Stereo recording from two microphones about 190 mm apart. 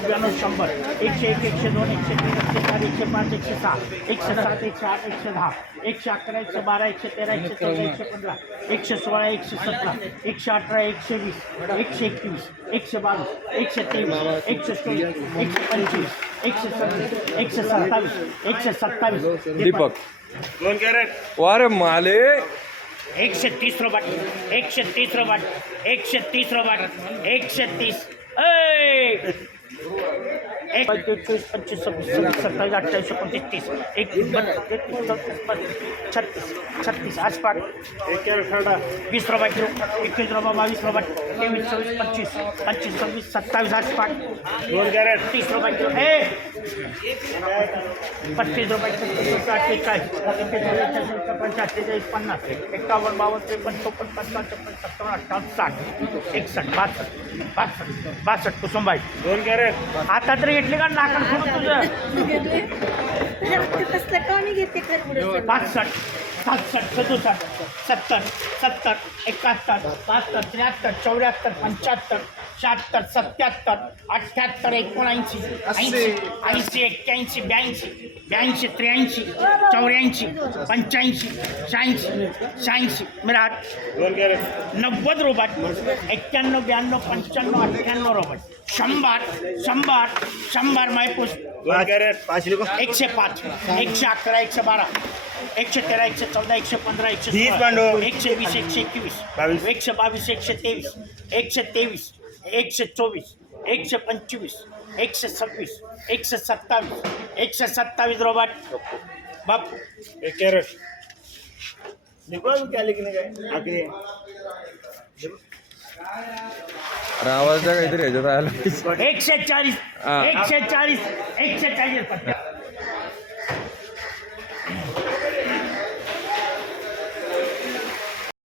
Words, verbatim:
ब्याण्णव शंभर एकशे एक एकशे दोन एकशे तीन एकशे चार एकशे पाच एकशे सहा एकशे सात एकशे आठ एकशे दहा एकशे अकरा एकशे बारा एकशे तेरा एकशे चौदा एकशे पंधरा एकशे सोळा एकशे सतरा एकशे अठरा एकशे वीस एकशे एकवीस एकशे बावीस एकशे तेवीस एकशे चोवीस एकशे पंचवीस एकशे सव्वीस एकशे सत्तावीस एकशे सत्तावीस दीपक दोन कॅरेट वारे माले एकशे तीस रोबाट एकशे तीस रोबाट एकशे तीस रोबाट एकशे तीस एक एकवीस पंचवीस सव्वीस सव्वीस सत्तावीस अठ्ठावीस एकोणतीस तीस एक एकतीस चौतीस पस्तीस छत्तीस छत्तीस आसपास वीस रुपये किलो एकवीस रुपये बावीस रुपये तेवीस चौवीस पंचवीस पंचवीस सव्वीस सत्तावीस आसपास दोन कॅरेट तीस रुपये किलो हे पस्तीस रुपये छत्तीस अठ्ठेचाळीस चाळीस पंचाळीस पन्नास एकावन्न बावन्न त्रेपन्न चौपन्न पंचावन्न छप्पन्न सत्तावन्न अठ्ठावन्न साठ एकसष्ट बासष्ट बासष्ट बासष्ट कुसुमबाई दोन कॅरेट आता तरी घेतली का नाकण फोडून तुझं पासष्ट सातसष्ट सदुसष्ट सत्तर सत्तर एकाहत्तर बहात्तर त्र्याहत्तर चौऱ्याहत्तर पंच्याहत्तर शहात्तर सत्याहत्तर अठ्ठ्याहत्तर एकोणऐंशी ऐंशी ऐंशी एक्क्याऐंशी ब्याऐंशी ब्याऐंशी त्र्याऐंशी चौऱ्याऐंशी पंच्याऐंशी शहाऐंशी शहाऐंशी मेरा नव्वद रुपये एक्क्याण्णव ब्याण्णव पंच्याण्णव अठ्ठ्याण्णव रुपये शंभर शंभर शंभर मैपूस एकशे पाच एकशे अकरा एकशे बारा एकशे तेरा एकशे चौदा एकशे पंधरा एकशे एकशे वीस एकशे एकवीस एकशे बावीस एकशे तेवीस एकशे तेवीस एकशे चोवीस एकशे पंचवीस एकशे सव्वीस एकशे सत्तावीस एकशे सत्तावीस रोबाट बापू एक कॅरेट क्या लिखने का आगे आवाज काहीतरी ह्याच्यात एकशे चाळीस एकशे चाळीस एकशे चाळीस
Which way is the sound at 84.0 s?
45° left (ahead or behind).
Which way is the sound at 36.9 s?
15° left (ahead or behind).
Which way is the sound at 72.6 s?
35° left (ahead or behind).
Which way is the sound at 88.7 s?
35° left (ahead or behind).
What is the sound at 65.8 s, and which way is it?
Speech, 10° left (ahead or behind).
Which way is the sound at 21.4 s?
10° left (ahead or behind).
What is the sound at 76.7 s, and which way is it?
A woman's voice, 35° left (ahead or behind).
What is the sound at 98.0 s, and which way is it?
A woman's voice, 35° left (ahead or behind).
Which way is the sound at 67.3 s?
35° left (ahead or behind).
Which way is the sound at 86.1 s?
40° left (ahead or behind).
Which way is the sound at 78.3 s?
55° left (ahead or behind).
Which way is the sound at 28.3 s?
40° left (ahead or behind).